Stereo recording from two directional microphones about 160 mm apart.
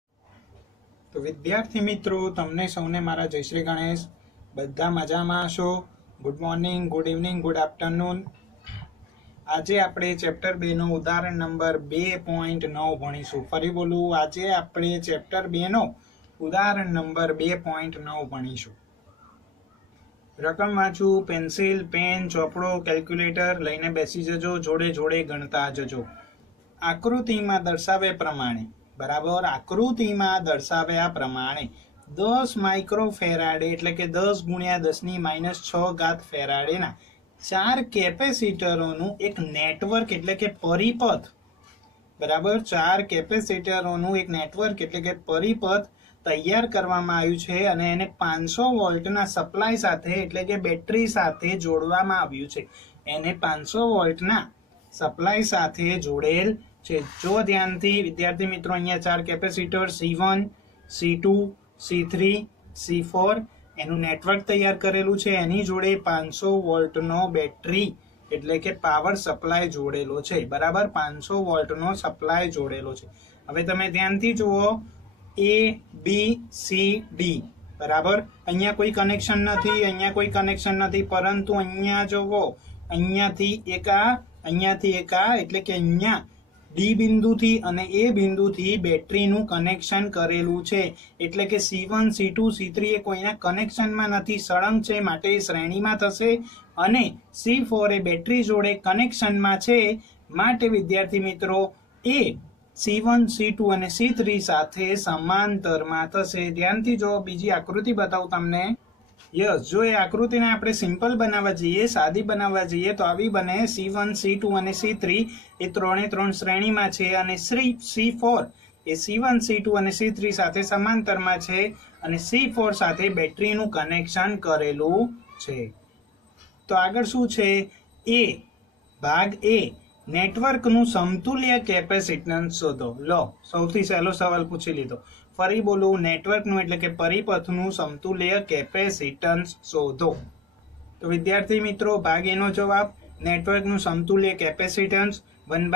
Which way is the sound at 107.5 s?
25° left (ahead or behind).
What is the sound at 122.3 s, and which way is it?
Speech, 20° left (ahead or behind).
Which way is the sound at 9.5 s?
20° left (ahead or behind).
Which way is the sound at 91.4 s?
20° left (ahead or behind).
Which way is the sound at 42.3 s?
20° left (ahead or behind).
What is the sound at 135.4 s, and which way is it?
Speech, 20° left (ahead or behind).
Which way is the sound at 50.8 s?
20° left (ahead or behind).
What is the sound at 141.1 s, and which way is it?
Speech, 20° left (ahead or behind).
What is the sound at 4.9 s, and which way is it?
Speech, 25° left (ahead or behind).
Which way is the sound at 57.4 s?
20° left (ahead or behind).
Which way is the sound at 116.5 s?
20° left (ahead or behind).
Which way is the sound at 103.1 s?
20° left (ahead or behind).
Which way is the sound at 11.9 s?
25° left (ahead or behind).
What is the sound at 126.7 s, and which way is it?
A man's voice, 20° left (ahead or behind).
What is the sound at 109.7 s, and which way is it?
Speech, 20° left (ahead or behind).